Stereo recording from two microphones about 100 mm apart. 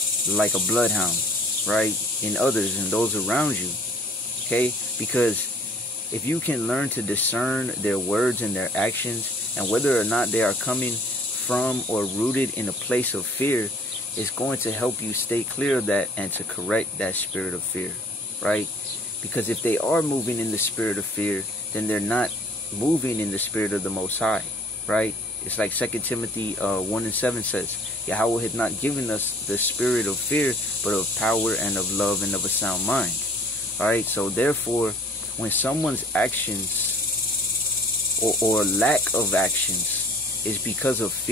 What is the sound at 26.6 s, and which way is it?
Cricket, 5° left (ahead or behind).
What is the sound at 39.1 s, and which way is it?
Speech, 15° left (ahead or behind).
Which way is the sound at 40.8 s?
15° left (ahead or behind).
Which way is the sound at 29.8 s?
5° left (ahead or behind).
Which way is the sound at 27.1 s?
15° left (ahead or behind).